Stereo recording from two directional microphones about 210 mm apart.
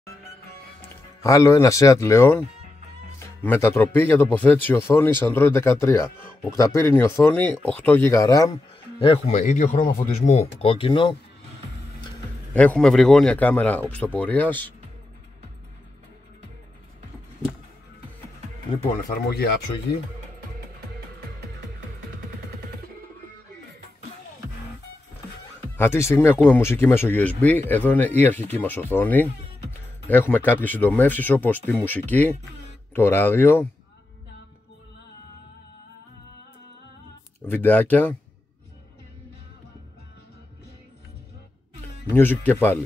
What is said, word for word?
Άλλο ένα Seat Leon. Μετατροπή για τοποθέτηση οθόνης Android δεκατρία. Οκταπύρινη οθόνη, οκτώ τζι μπι RAM. Έχουμε ίδιο χρώμα φωτισμού κόκκινο. Έχουμε βρυγόνια κάμερα οπισθοπορίας. Λοιπόν, εφαρμογή άψογη. Αυτή τη στιγμή ακούμε μουσική μέσω γιου ες μπι. Εδώ είναι η αρχική μας οθόνη. Έχουμε κάποιες συντομεύσεις όπως τη μουσική, το ράδιο, βιντεάκια, music και πάλι.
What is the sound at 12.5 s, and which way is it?
Speech, 5° left (ahead or behind).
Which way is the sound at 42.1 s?
10° left (ahead or behind).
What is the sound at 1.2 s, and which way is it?
Speech, 15° left (ahead or behind).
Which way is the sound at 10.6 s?
25° left (ahead or behind).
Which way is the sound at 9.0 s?
30° left (ahead or behind).